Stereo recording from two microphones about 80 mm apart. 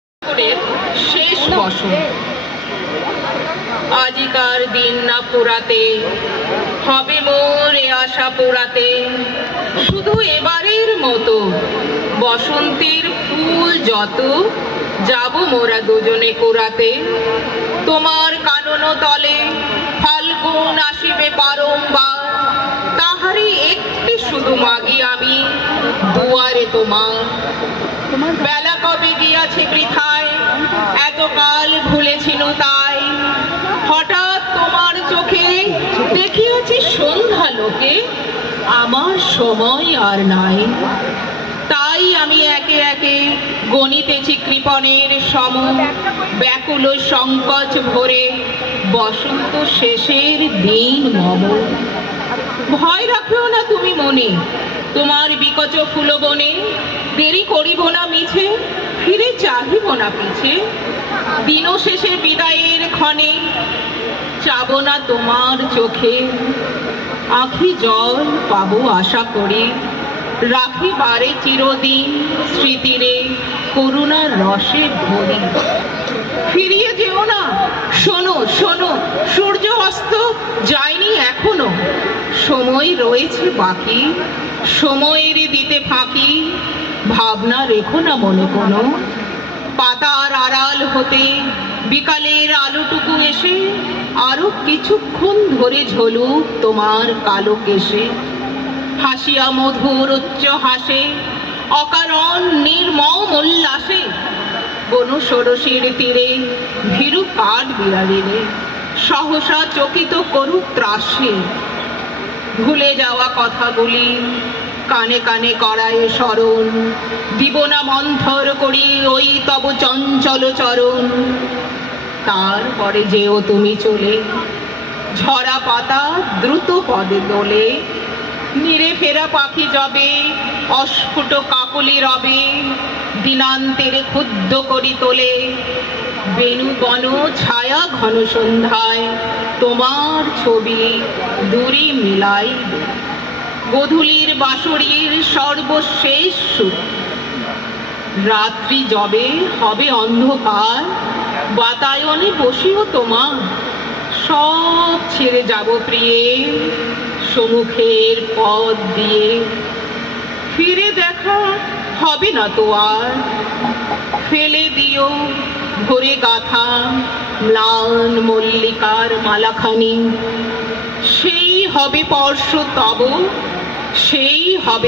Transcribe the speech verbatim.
শেষ বছর আজিকার দিন না পুরাতে হবে মোর এ আশা পুরাতে শুধু এবারের মতো বসন্তের ফুল যত যাব মোরা দুজনে কুড়াতে তোমার কানন তলে ফাল্গুন আসিবে বারংবার তাহারে একটি শুধু মাগি আমি দুয়ারে তোমার বেলা কবে গিয়াছে বৃথায় এতকাল ভুলেছিল তাই হঠাৎ তোমার চোখে দেখিয়াছি সন্ধ্যা লোকে আমার সময় আর নাই তাই আমি একে একে গণিতেছি কৃপণের সম ব্যাকুল সংকোচ ভরে বসন্ত শেষের দিন মম ভয় রাখিও না তুমি মনে তোমার বিকচ ফুলবনে দেরি করিব না মিছে ফিরে চাহিব না পিছে দিন শেষে বিদায়ের ক্ষণে চাব না তোমার চোখে আঁখি জল পাবো আশা করি রাখিবারে চিরদিন স্মৃতিরে করুণার রসে ভরি ফিরিয়ে যেও না শোনো শোনো সূর্য অস্ত যায়নি এখনো সময় রয়েছে বাকি সময়ের দিতে ফাঁকি ভাবনা রেখো না মনে কোনো পাতার আড়াল হতে বিকালের আলোটুকু এসে আরো কিছুক্ষণ ধরে ঝলুক তোমার কালো কেশে হাসিয়া মধুর উচ্চ হাসে অকারণ নির্মম উল্লাসে বন ষোড়শীর তীরে ভীরু কাঠ বিড়ালিরে সহসা চকিত করুক ত্রাসে ভুলে যাওয়া কথাগুলি কানে কানে করায় স্মরণ দিব না মন্থর করি ওই তব চঞ্চল চরণ তারপরে যেও তুমি চলে ঝরা পাতা দ্রুত পদে দোলে নিরে ফেরা পাখি যাবে অস্ফুট কাকলি রবে দিনান্তের ক্ষুদ্র করি তোলে বেণু বন ছায়া ঘন সন্ধ্যায় তোমার ছবি দূরে মিলাই গোধূলির বাঁশরীর সর্বশেষ সুর রাত্রি যবে হবে অন্ধকার বাতায়নে বসিও তোমার সব ছেড়ে যাব প্রিয়ে সম্মুখের পথ দিয়ে ফিরে দেখা হবে না তো আর ফেলে দিও ভরে গাথা ম্লান মল্লিকার মালাখানি সেই হবে স্পর্শ তব সেই হবে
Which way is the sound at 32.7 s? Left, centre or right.
Right.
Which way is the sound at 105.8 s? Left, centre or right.
Right.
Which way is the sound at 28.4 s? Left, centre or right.
Right.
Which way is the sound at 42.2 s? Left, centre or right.
Right.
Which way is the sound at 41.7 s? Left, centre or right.
Right.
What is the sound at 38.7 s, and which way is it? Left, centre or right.
Speech, right.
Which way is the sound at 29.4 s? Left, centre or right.
Right.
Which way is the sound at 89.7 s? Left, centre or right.
Right.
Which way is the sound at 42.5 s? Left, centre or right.
Right.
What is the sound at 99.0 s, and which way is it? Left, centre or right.
A man's voice, right.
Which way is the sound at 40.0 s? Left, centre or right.
Right.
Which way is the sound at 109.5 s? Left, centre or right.
Right.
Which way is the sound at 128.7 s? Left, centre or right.
Right.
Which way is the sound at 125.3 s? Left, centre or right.
Right.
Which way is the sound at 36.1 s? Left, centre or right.
Right.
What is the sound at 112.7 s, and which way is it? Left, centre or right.
A woman's voice, right.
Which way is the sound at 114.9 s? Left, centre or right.
Right.